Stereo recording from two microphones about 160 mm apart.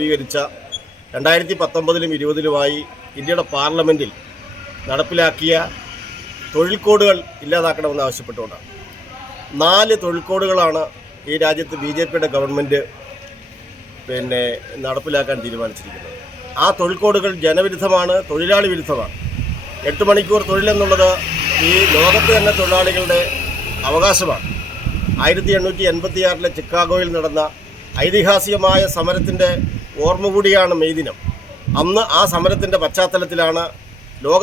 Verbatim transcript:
സ്വീകരിച്ച രണ്ടായിരത്തി പത്തൊമ്പതിലും ഇരുപതിലുമായി ഇന്ത്യയുടെ പാർലമെൻറ്റിൽ നടപ്പിലാക്കിയ തൊഴിൽ കോഡുകൾ ഇല്ലാതാക്കണമെന്ന് ആവശ്യപ്പെട്ടുകൊണ്ടാണ്. നാല് തൊഴിൽ കോഡുകളാണ് ഈ രാജ്യത്ത് ബി ജെ പിയുടെ ഗവൺമെൻറ് പിന്നെ നടപ്പിലാക്കാൻ തീരുമാനിച്ചിരിക്കുന്നത്. ആ തൊഴിൽ കോഡുകൾ ജനവിരുദ്ധമാണ്, തൊഴിലാളി വിരുദ്ധമാണ്. എട്ട് മണിക്കൂർ തൊഴിലെന്നുള്ളത് ഈ ലോകത്ത് തന്നെ തൊഴിലാളികളുടെ അവകാശമാണ്. ആയിരത്തി എണ്ണൂറ്റി എൺപത്തി ആറിലെ ചിക്കാഗോയിൽ നടന്ന ഐതിഹാസികമായ സമരത്തിൻ്റെ ഓർമ്മ കൂടിയാണ് മെയ് ദിനം. അന്ന് ആ സമരത്തിൻ്റെ പശ്ചാത്തലത്തിലാണ് ലോക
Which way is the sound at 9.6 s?
15° right (ahead or behind).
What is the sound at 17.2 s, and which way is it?
A man's voice, 10° right (ahead or behind).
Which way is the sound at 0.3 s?
15° right (ahead or behind).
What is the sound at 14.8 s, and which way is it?
A man's voice, 15° right (ahead or behind).